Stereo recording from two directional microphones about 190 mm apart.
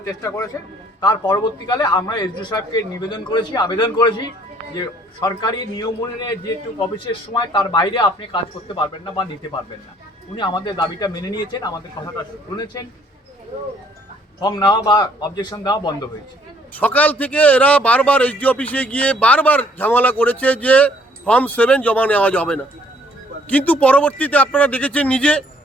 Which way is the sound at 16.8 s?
10° left (ahead or behind).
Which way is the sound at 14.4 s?
20° left (ahead or behind).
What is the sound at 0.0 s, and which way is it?
A man's voice, 15° left (ahead or behind).